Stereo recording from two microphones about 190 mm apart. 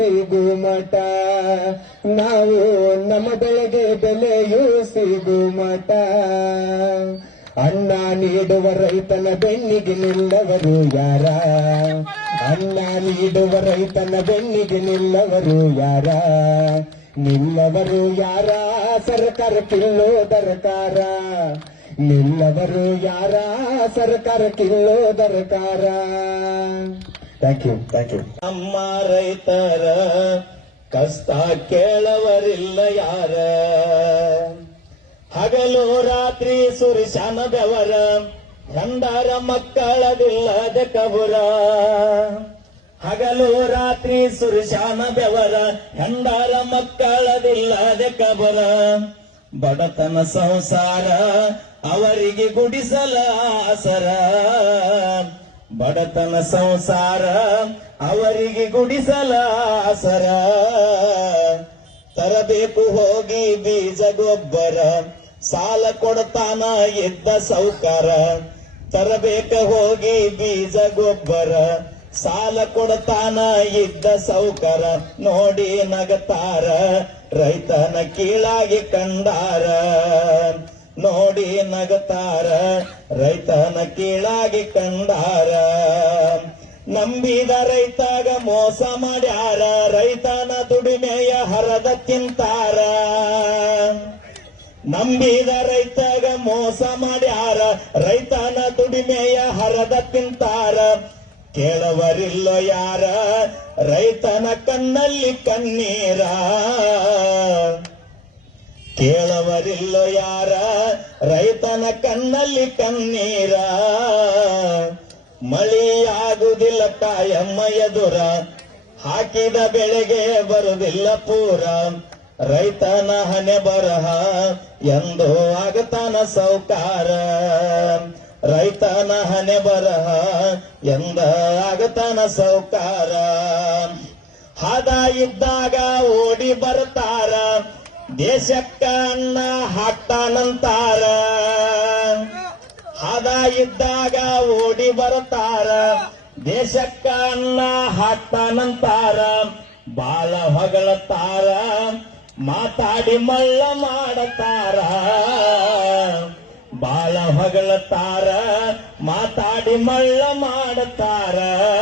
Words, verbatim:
ಸಿಗುಮಟ ನಾವು ನಮ್ಮ ಬೆಳೆಗೆ ಬೆಲೆಯೂ ಸಿಗುಮಟ ಅನ್ನ ನೀಡುವ ರೈತನ ಬೆನ್ನಿಗೆ ನಿಲ್ಲವರು ಯಾರ ಅನ್ನ ನೀಡುವ ರೈತನ ಬೆನ್ನಿಗೆ ನಿಲ್ಲವರು ಯಾರ ನಿಲ್ಲವರು ಯಾರ ಸರ್ಕಾರ ಕಿಲ್ಲೋ ದರಕಾರ ನಿಲ್ಲವರು ಯಾರ ಸರ್ಕಾರ ಕಿಲ್ಲೋ ದರಕಾರ ಥ್ಯಾಂಕ್ ಯು ಥ್ಯಾಂಕ್ ಯು ನಮ್ಮ ರೈತರ ಕಷ್ಟ ಕೇಳವರಿಲ್ಲ ಯಾರ ಹಗಲು ರಾತ್ರಿ ಸುರಿಶಾನ ಬೆವರ ಹೆಂಡರ ಮಕ್ಕಳದಿಲ್ಲದ ಕಬುರ ಹಗಲು ರಾತ್ರಿ ಸುರಿಶಾನ ಬೆವರ ಹೆಂಡರ ಮಕ್ಕಳದಿಲ್ಲದ ಕಬುರ ಬಡತನ ಸಂಸಾರ ಅವರಿಗೆ ಗುಡಿಸಲ ಆಸರ ಬಡತನ ಸಂಸಾರ ಅವರಿಗೆ ಗುಡಿಸಲ ಆಸರ ತರಬೇಕು ಹೋಗಿ ಬೀಜ ಗೊಬ್ಬರ ಸಾಲ ಕೊಡ್ತಾನ ಇದ್ದ ಸೌಕಾರ ತರಬೇಕ ಹೋಗಿ ಬೀಜ ಗೊಬ್ಬರ ಸಾಲ ಕೊಡ್ತಾನ ಇದ್ದ ಸೌಕಾರ ನೋಡಿ ನಗತಾರ ರೈತನ ಕೀಳಾಗಿ ಕಂಡಾರ ನೋಡಿ ನಗತಾರ ರೈತನ ಕೀಳಾಗಿ ಕಂಡಾರ ನಂಬಿದ ರೈತಾಗ ಮೋಸ ಮಾಡ್ಯಾರ ರೈತನ ದುಡಿಮೆಯ ಹರದ ತಿಂತಾರ ನಂಬಿದ ರೈತಾಗ ಮೋಸ ಮಾಡ್ಯಾರ ರೈತನ ದುಡಿಮೆಯ ಹರದ ತಿಂತಾರ ಕೇಳವರಿಲ್ಲ ಯಾರ ರೈತನ ಕಣ್ಣಲ್ಲಿ ಕಣ್ಣೀರ ಕೇಳವರಿಲ್ಲ ಯಾರ ರೈತನ ಕಣ್ಣಲ್ಲಿ ಕಣ್ಣೀರ ಮಳೆಯಾಗುವುದಿಲ್ಲ ಕಾಯಮ್ಮ ಎದುರ ಹಾಕಿದ ಬೆಳೆಗೆ ಬರುವುದಿಲ್ಲ ಪೂರ ರೈತನ ಹಣೆ ಬರಹ ಎಂದು ಆಗತಾನ ಸೌಕಾರ ರೈತನ ಹಣೆ ಬರಹ ಎಂದ ಆಗತಾನ ಸೌಕಾರ ಹದ ಇದ್ದಾಗ ಓಡಿ ಬರ್ತಾರ ದೇಶಕ್ಕ ಅನ್ನ ಹಾಕ್ತಾನಂತಾರ ಹದ ಇದ್ದಾಗ ಓಡಿ ಬರ್ತಾರ ದೇಶಕ್ಕ ಅನ್ನ ಹಾಕ್ತಾನಂತಾರ ಬಾಳ ಹೊಗಳತಾರ ಮಾತಾಡಿ ಮಳ್ಳ ಮಾಡತಾರ ಬಾಳ ಹೊಗಳತಾರ ಮಾತಾಡಿ ಮಳ್ಳ ಮಾಡತಾರ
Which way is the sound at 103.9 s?
35° left (ahead or behind).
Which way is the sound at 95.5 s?
40° left (ahead or behind).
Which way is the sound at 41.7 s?
10° left (ahead or behind).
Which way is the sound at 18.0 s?
65° left (ahead or behind).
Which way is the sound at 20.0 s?
65° left (ahead or behind).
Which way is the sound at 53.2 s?
40° right (ahead or behind).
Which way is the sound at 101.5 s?
35° left (ahead or behind).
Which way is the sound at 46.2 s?
35° right (ahead or behind).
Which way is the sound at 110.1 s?
40° left (ahead or behind).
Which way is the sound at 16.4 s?
65° left (ahead or behind).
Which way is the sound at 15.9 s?
40° left (ahead or behind).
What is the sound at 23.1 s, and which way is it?
Mantra, 65° left (ahead or behind).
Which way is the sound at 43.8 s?
55° right (ahead or behind).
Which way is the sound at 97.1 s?
35° left (ahead or behind).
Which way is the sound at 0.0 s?
65° left (ahead or behind).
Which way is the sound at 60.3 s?
30° left (ahead or behind).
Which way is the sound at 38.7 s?
40° left (ahead or behind).